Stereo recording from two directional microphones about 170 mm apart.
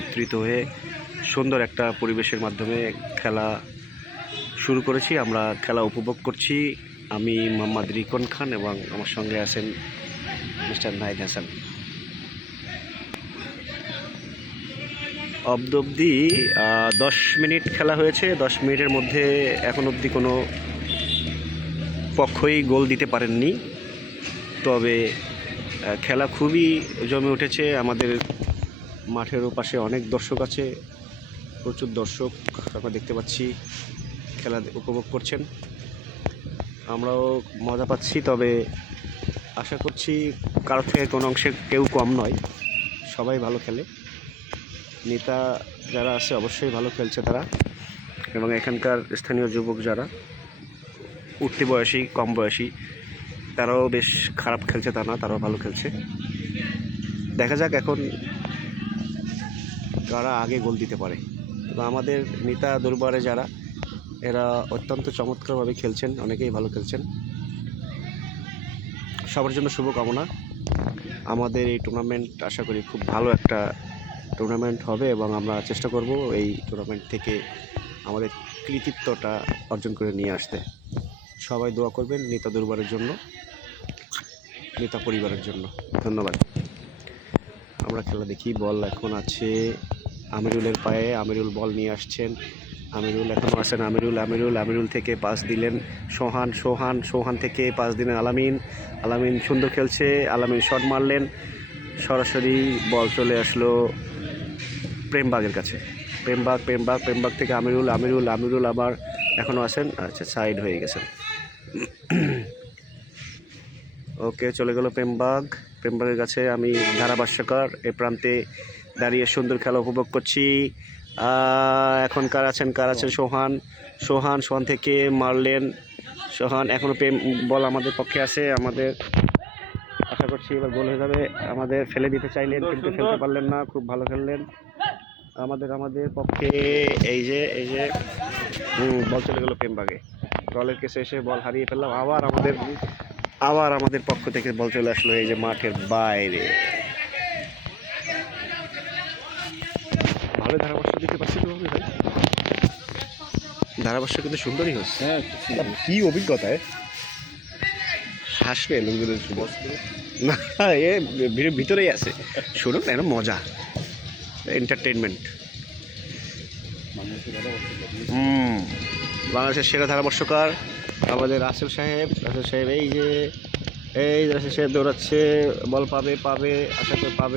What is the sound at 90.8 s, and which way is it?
Speech, 15° right (ahead or behind).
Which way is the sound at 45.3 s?
25° right (ahead or behind).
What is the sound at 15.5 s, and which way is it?
Bicycle bell, 15° right (ahead or behind).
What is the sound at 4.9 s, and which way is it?
Bicycle bell, 10° right (ahead or behind).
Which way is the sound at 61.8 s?
35° right (ahead or behind).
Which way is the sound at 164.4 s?
15° right (ahead or behind).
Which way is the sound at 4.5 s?
10° right (ahead or behind).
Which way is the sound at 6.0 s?
5° left (ahead or behind).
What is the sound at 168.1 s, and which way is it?
Speech, 15° right (ahead or behind).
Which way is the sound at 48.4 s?
5° right (ahead or behind).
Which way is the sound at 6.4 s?
10° right (ahead or behind).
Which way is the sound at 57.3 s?
20° right (ahead or behind).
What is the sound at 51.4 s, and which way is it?
Speech, 10° right (ahead or behind).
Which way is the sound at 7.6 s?
5° left (ahead or behind).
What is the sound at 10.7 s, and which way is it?
Bicycle bell, 10° right (ahead or behind).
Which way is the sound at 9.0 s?
10° right (ahead or behind).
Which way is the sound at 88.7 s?
20° right (ahead or behind).